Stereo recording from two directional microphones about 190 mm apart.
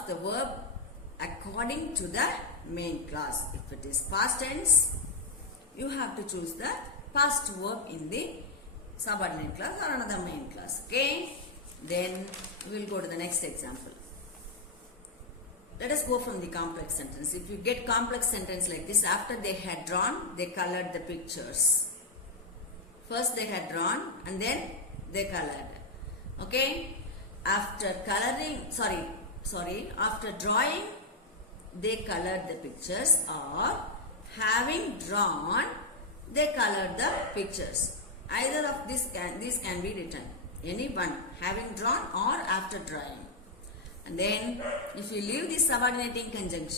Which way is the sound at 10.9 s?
60° left (ahead or behind).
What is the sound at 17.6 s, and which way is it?
A woman's voice, 60° left (ahead or behind).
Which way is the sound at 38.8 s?
60° left (ahead or behind).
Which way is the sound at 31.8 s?
60° left (ahead or behind).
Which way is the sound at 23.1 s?
60° left (ahead or behind).